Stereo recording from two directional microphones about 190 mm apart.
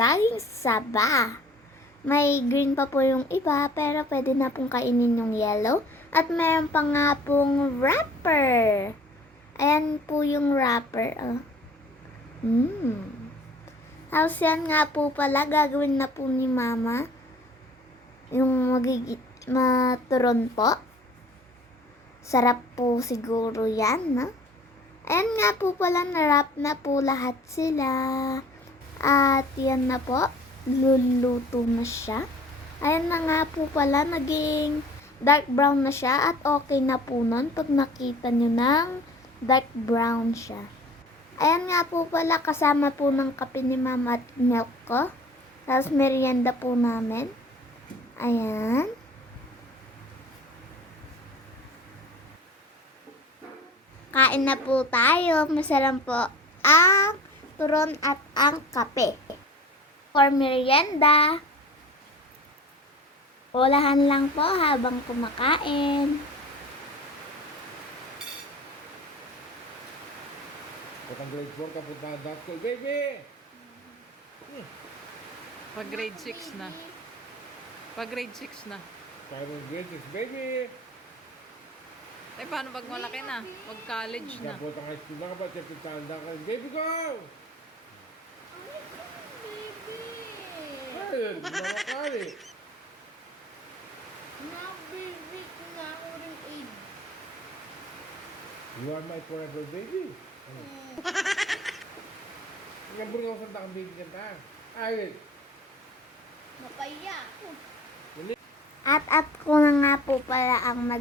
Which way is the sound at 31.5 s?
15° left (ahead or behind).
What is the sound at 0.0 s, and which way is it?
Child singing, 15° left (ahead or behind).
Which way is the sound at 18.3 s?
10° left (ahead or behind).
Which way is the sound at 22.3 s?
15° left (ahead or behind).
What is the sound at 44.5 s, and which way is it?
A woman's voice, 15° left (ahead or behind).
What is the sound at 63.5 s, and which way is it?
Speech, 30° left (ahead or behind).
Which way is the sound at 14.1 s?
10° left (ahead or behind).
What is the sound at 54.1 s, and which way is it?
A child's voice, 10° left (ahead or behind).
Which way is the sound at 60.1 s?
25° left (ahead or behind).